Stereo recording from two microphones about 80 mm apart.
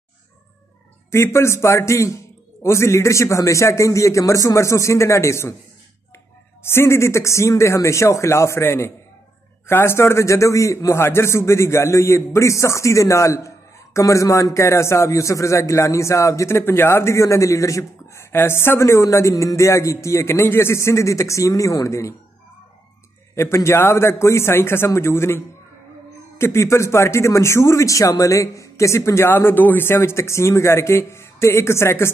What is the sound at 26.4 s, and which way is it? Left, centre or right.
Speech, left.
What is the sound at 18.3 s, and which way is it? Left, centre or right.
Speech, left.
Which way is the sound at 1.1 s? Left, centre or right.
Left.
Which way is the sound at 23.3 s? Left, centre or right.
Left.